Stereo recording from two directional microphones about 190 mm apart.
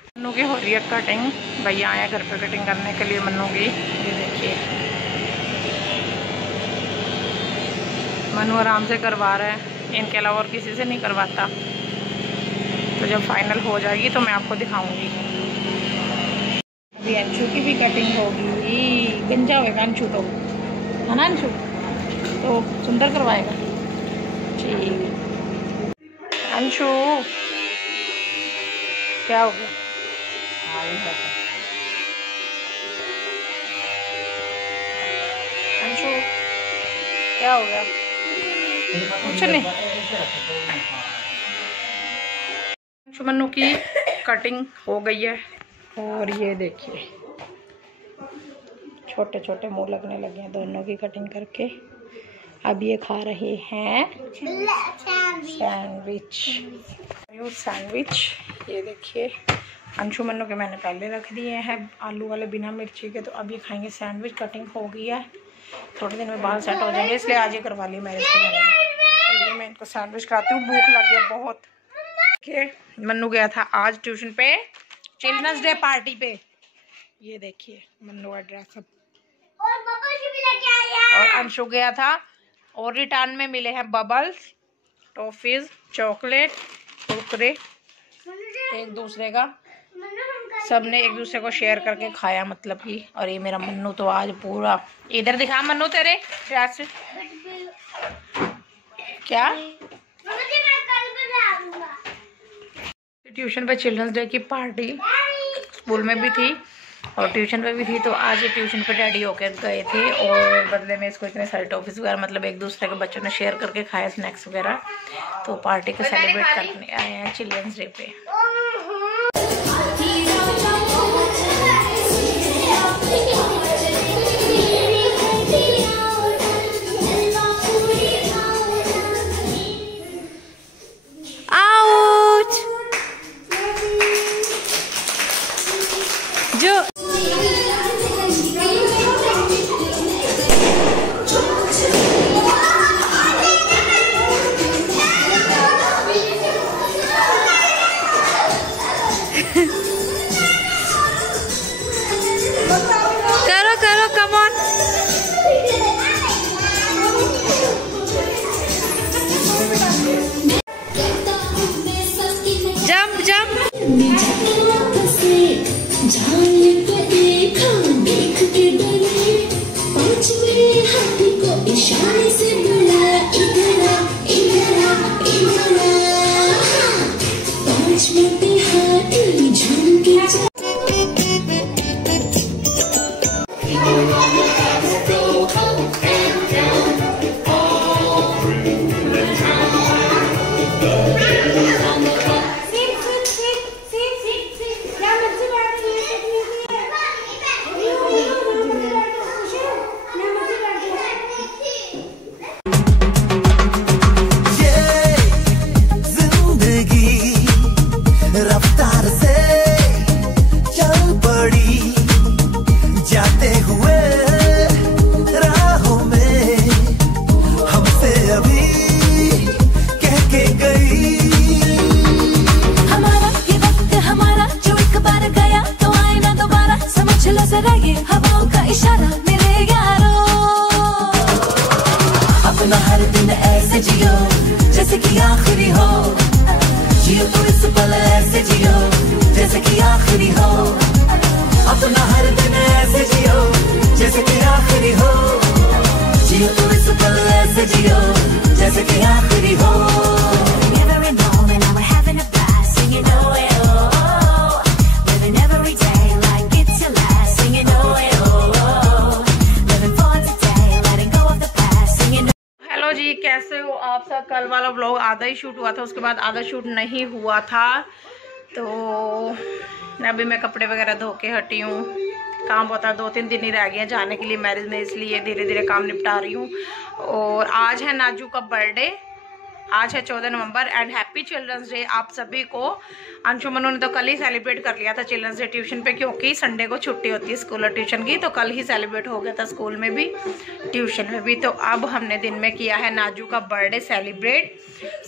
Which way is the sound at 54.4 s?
20° left (ahead or behind).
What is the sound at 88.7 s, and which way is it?
A woman's voice, 30° left (ahead or behind).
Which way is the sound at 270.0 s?
10° left (ahead or behind).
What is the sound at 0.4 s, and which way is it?
Speech, centre (ahead or behind).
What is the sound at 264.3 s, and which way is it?
A man's voice, 10° right (ahead or behind).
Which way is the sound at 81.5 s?
10° left (ahead or behind).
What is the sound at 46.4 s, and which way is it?
Speech, 50° right (ahead or behind).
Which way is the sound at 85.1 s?
5° left (ahead or behind).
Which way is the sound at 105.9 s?
Centre (ahead or behind).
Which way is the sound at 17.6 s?
35° right (ahead or behind).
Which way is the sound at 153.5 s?
5° right (ahead or behind).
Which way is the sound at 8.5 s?
5° left (ahead or behind).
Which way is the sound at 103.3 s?
Centre (ahead or behind).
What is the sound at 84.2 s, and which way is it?
Speech, 15° right (ahead or behind).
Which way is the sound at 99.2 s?
Centre (ahead or behind).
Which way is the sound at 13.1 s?
5° left (ahead or behind).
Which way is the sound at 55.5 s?
25° right (ahead or behind).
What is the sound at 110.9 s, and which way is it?
Speech, 10° right (ahead or behind).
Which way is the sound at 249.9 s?
Centre (ahead or behind).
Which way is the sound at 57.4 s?
5° right (ahead or behind).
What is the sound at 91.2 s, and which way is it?
Speech, centre (ahead or behind).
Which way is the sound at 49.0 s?
40° right (ahead or behind).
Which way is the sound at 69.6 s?
5° right (ahead or behind).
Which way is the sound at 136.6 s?
5° right (ahead or behind).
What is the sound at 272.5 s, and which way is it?
A woman's voice, 10° right (ahead or behind).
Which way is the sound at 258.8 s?
Centre (ahead or behind).